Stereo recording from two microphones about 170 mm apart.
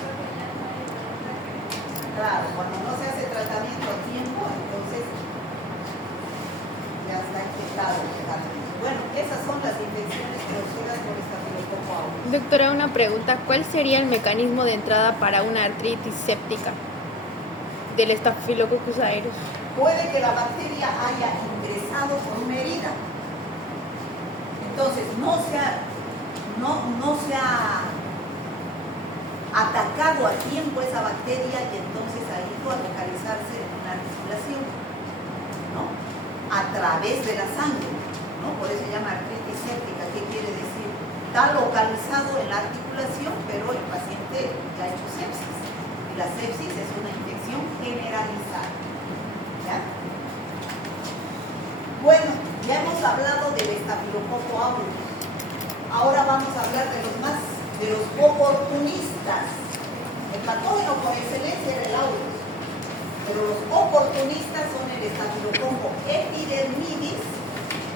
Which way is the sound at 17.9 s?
45° left (ahead or behind).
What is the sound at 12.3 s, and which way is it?
A woman's voice, 40° left (ahead or behind).